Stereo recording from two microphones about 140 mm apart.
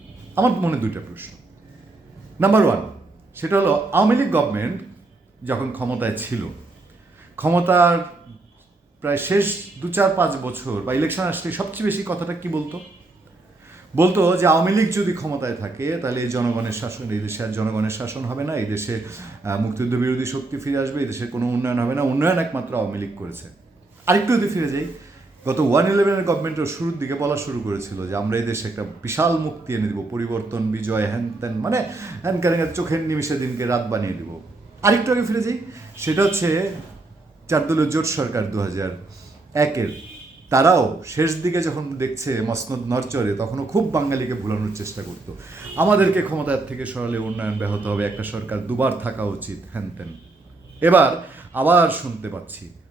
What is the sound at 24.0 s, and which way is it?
A man's voice, 20° right (ahead or behind).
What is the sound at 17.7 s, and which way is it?
A man's voice, 20° right (ahead or behind).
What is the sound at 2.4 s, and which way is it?
A man's voice, 15° right (ahead or behind).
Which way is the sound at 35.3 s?
20° right (ahead or behind).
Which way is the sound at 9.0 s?
15° right (ahead or behind).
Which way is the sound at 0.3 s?
15° right (ahead or behind).